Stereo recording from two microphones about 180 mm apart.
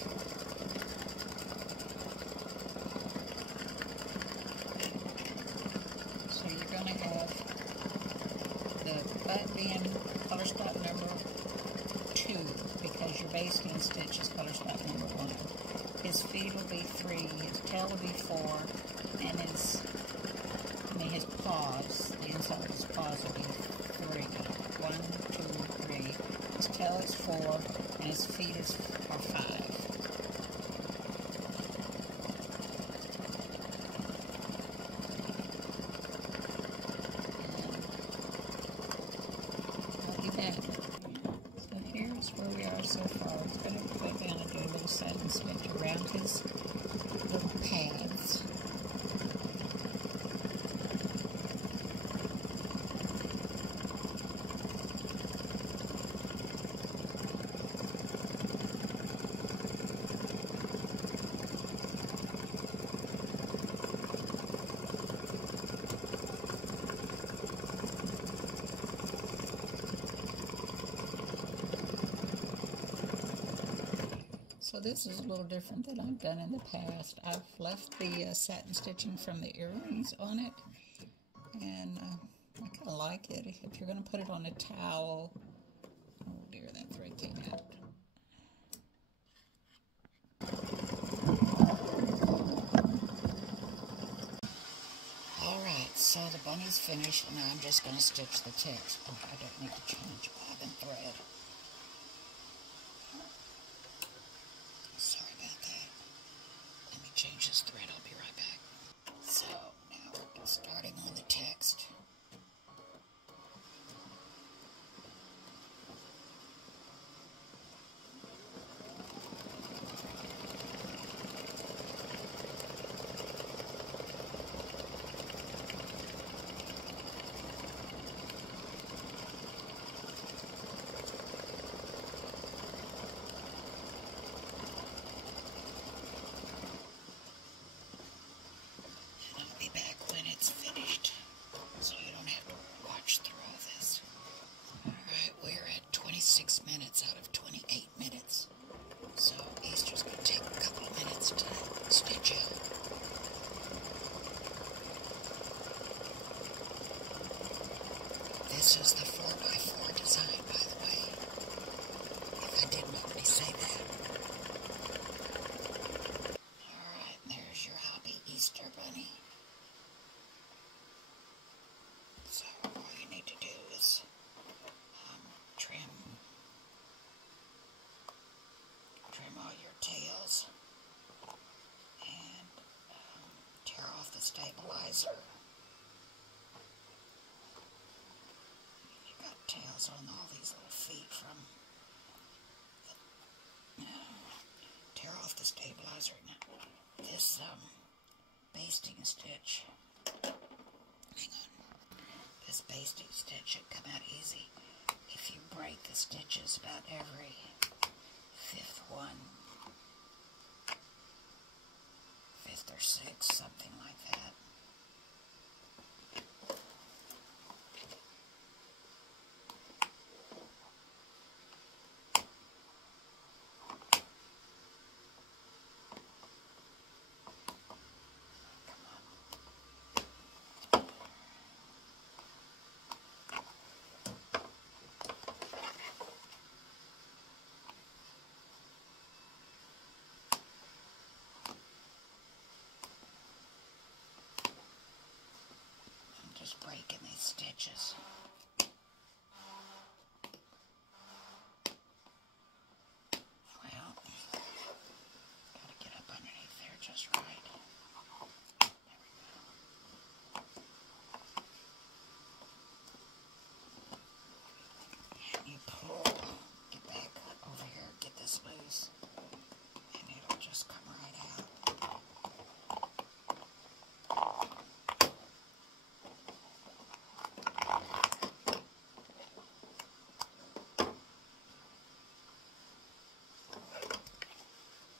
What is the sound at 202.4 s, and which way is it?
Speech, 35° right (ahead or behind).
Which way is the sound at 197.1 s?
35° right (ahead or behind).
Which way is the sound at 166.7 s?
40° right (ahead or behind).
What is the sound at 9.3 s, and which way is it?
Vehicle, 45° right (ahead or behind).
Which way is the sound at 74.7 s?
50° right (ahead or behind).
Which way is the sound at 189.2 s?
30° right (ahead or behind).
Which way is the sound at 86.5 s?
55° right (ahead or behind).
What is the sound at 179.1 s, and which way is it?
Whispering, 30° right (ahead or behind).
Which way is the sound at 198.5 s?
30° right (ahead or behind).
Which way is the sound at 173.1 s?
40° right (ahead or behind).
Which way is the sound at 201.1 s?
45° right (ahead or behind).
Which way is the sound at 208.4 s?
25° right (ahead or behind).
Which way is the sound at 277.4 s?
5° left (ahead or behind).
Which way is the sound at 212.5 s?
25° right (ahead or behind).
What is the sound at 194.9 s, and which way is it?
Whispering, 35° right (ahead or behind).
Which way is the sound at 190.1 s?
30° right (ahead or behind).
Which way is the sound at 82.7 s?
45° right (ahead or behind).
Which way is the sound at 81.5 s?
45° right (ahead or behind).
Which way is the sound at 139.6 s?
45° right (ahead or behind).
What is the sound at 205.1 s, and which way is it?
Speech, 25° right (ahead or behind).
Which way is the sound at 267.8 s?
25° right (ahead or behind).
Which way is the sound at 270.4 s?
30° right (ahead or behind).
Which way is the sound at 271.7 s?
10° left (ahead or behind).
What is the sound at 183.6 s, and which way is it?
Whispering, 30° right (ahead or behind).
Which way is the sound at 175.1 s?
35° right (ahead or behind).